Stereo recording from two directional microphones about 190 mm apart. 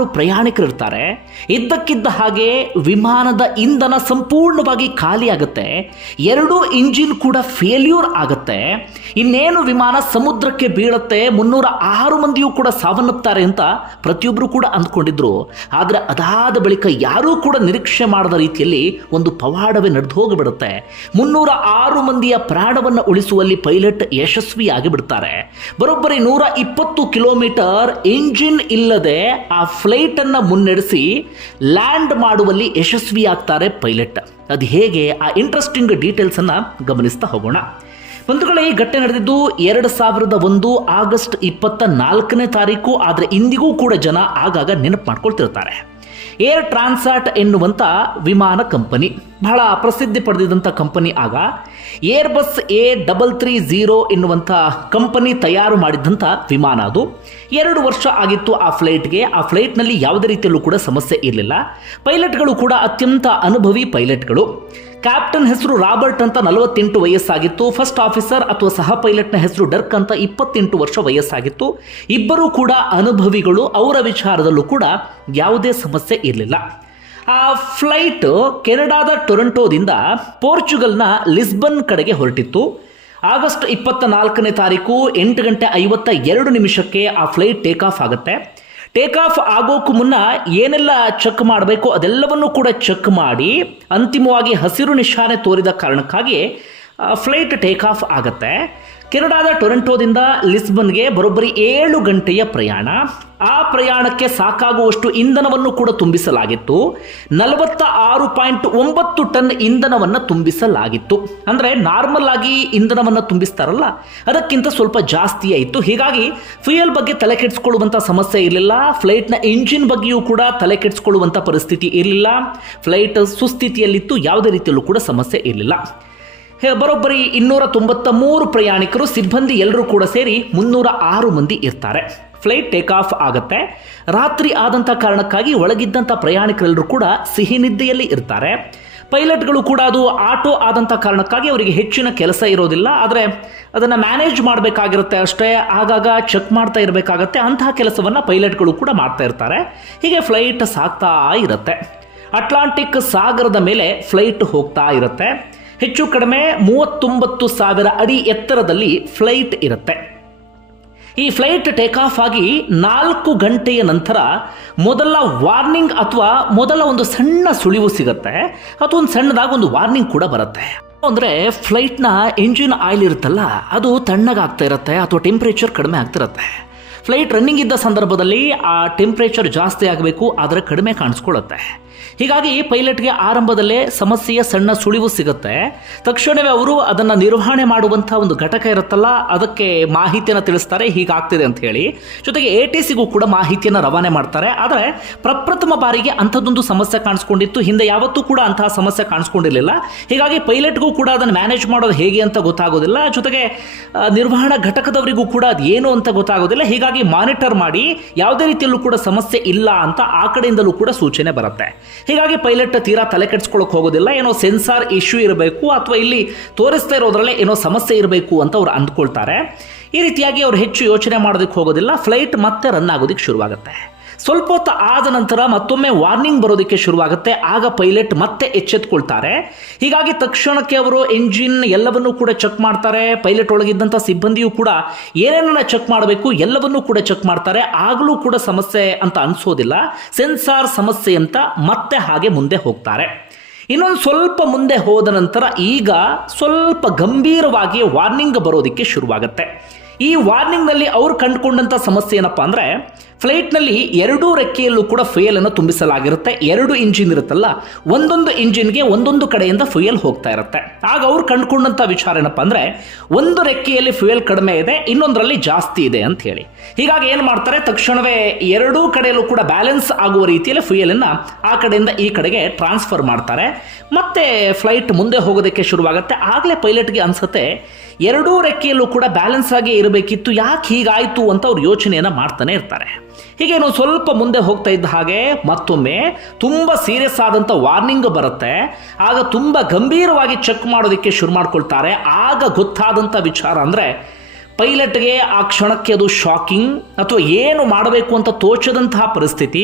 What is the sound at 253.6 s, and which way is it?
A woman's voice, 25° right (ahead or behind).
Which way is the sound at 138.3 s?
35° right (ahead or behind).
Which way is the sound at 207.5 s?
30° right (ahead or behind).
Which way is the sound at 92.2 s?
30° right (ahead or behind).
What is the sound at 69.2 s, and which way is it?
A man's voice, 35° right (ahead or behind).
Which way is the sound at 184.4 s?
25° right (ahead or behind).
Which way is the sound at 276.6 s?
30° right (ahead or behind).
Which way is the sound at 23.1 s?
30° right (ahead or behind).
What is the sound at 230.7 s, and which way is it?
A man's voice, 25° right (ahead or behind).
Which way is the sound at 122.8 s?
25° right (ahead or behind).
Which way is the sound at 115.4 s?
40° right (ahead or behind).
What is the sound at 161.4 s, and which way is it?
A man's voice, 25° right (ahead or behind).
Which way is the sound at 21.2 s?
30° right (ahead or behind).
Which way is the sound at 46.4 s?
25° right (ahead or behind).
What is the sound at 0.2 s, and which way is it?
Speech, 30° right (ahead or behind).